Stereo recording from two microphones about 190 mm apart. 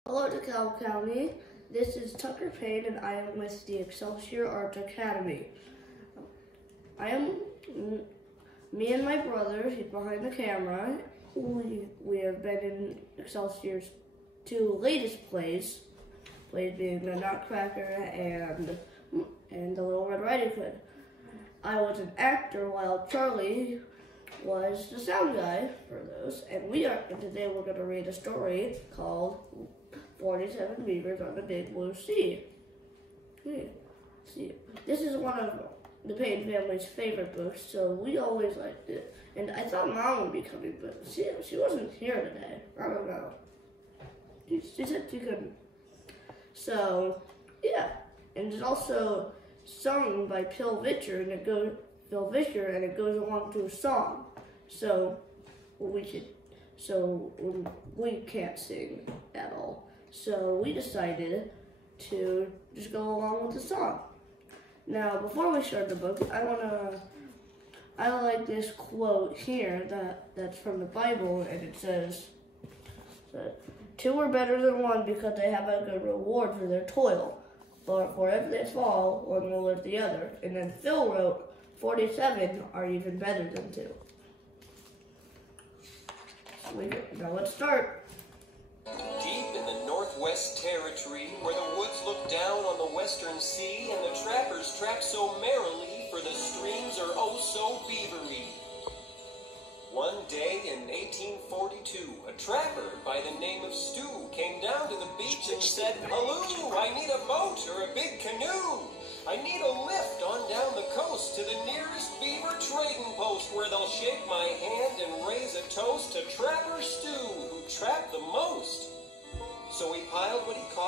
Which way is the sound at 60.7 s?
Centre (ahead or behind).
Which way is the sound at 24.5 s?
Centre (ahead or behind).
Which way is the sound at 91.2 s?
30° left (ahead or behind).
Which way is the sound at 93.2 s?
30° left (ahead or behind).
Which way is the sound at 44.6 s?
Centre (ahead or behind).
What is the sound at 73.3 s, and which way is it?
A woman's voice, centre (ahead or behind).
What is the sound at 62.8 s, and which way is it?
A woman's voice, centre (ahead or behind).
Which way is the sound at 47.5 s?
Centre (ahead or behind).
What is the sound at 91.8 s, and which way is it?
Speech, 5° left (ahead or behind).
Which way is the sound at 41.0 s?
Centre (ahead or behind).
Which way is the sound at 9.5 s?
Centre (ahead or behind).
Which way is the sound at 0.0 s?
Centre (ahead or behind).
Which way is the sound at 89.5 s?
30° left (ahead or behind).